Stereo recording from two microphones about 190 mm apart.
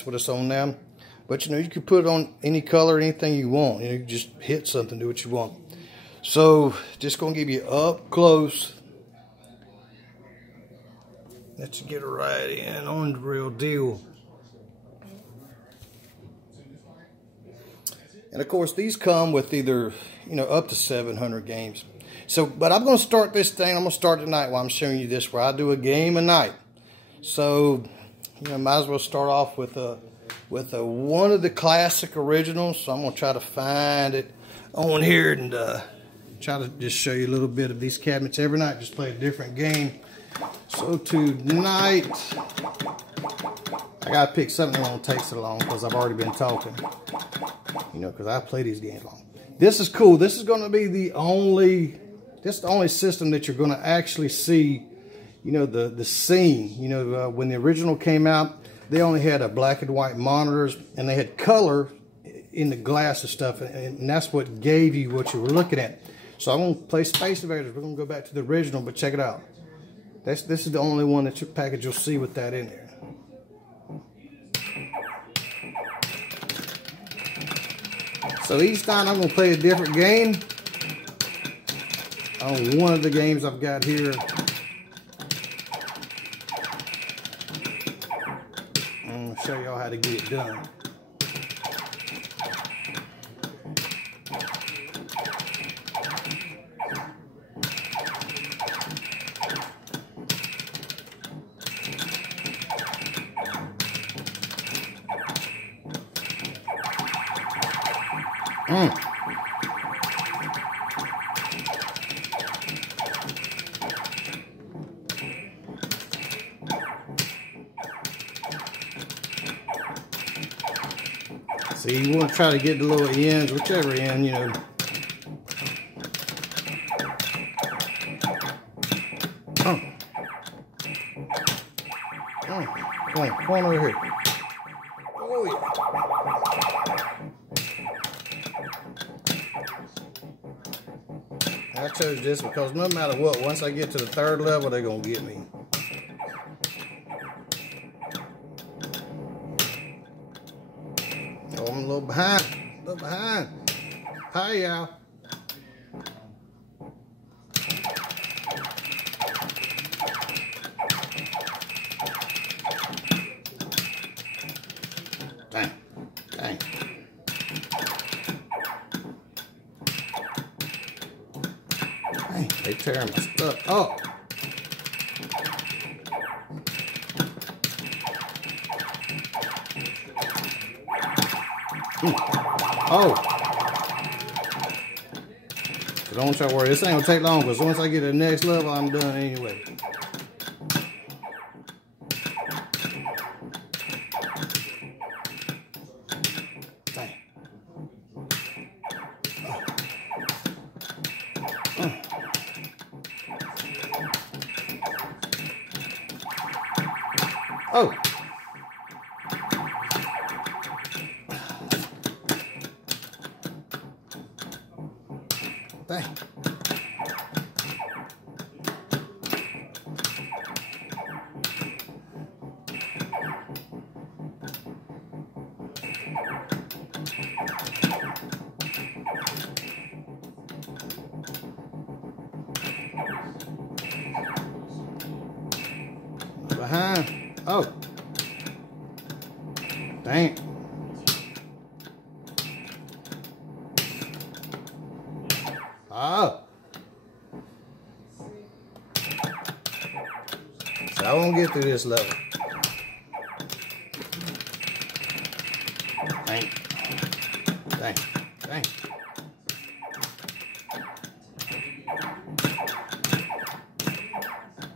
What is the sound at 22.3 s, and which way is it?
Speech, 10° right (ahead or behind).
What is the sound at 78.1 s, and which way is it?
Speech, 20° left (ahead or behind).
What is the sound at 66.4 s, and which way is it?
Speech, 5° left (ahead or behind).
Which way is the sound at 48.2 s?
10° left (ahead or behind).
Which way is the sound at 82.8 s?
20° left (ahead or behind).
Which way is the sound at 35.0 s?
Centre (ahead or behind).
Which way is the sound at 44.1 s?
15° left (ahead or behind).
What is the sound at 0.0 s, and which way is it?
Speech, 5° right (ahead or behind).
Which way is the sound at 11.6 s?
15° right (ahead or behind).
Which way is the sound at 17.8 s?
15° right (ahead or behind).